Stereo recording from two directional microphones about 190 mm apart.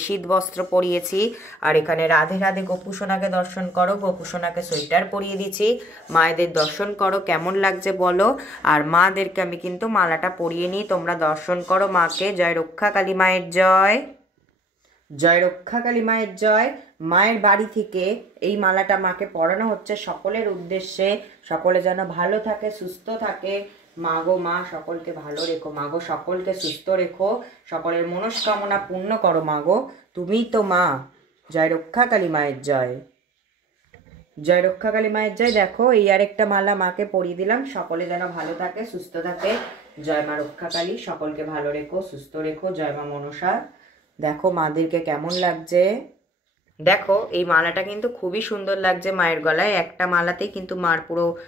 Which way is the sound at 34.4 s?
45° right (ahead or behind).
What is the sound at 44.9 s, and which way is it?
Speech, 20° right (ahead or behind).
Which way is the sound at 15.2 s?
40° right (ahead or behind).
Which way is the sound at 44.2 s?
40° right (ahead or behind).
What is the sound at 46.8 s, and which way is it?
Speech, 15° left (ahead or behind).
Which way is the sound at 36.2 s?
40° right (ahead or behind).